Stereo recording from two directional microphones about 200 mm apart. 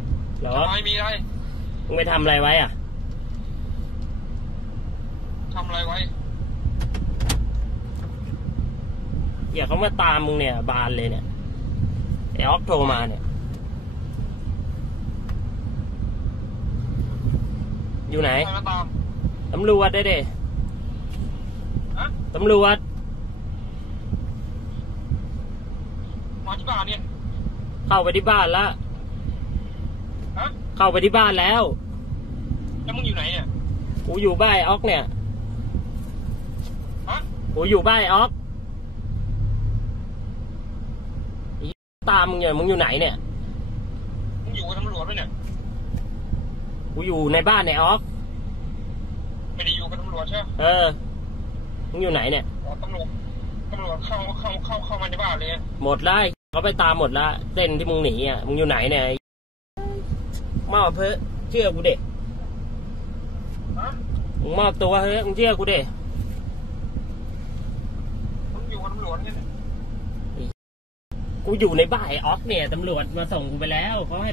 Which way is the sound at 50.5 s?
30° left (ahead or behind).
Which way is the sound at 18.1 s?
25° left (ahead or behind).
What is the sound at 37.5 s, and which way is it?
Speech, 25° left (ahead or behind).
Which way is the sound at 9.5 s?
30° left (ahead or behind).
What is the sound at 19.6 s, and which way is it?
Speech, 25° left (ahead or behind).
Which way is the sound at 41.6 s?
25° left (ahead or behind).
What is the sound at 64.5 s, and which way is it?
Speech, 30° left (ahead or behind).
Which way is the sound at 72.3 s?
55° left (ahead or behind).